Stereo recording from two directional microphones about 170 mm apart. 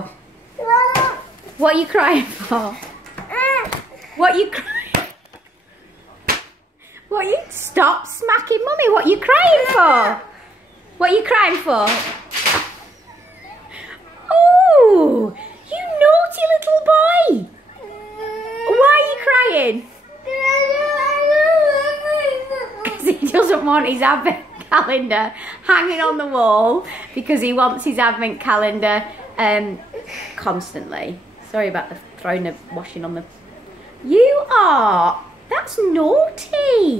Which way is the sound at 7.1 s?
15° right (ahead or behind).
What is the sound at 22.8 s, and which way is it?
A woman's voice, 10° right (ahead or behind).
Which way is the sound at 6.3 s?
60° right (ahead or behind).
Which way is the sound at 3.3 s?
10° left (ahead or behind).